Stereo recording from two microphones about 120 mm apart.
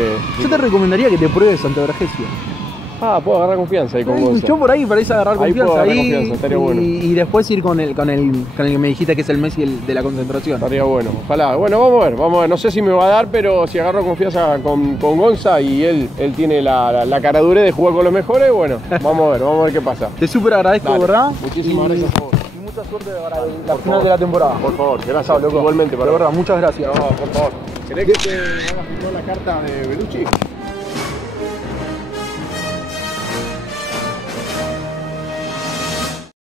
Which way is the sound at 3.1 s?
15° right (ahead or behind).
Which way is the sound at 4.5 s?
15° left (ahead or behind).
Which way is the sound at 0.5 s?
25° left (ahead or behind).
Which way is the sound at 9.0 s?
Centre (ahead or behind).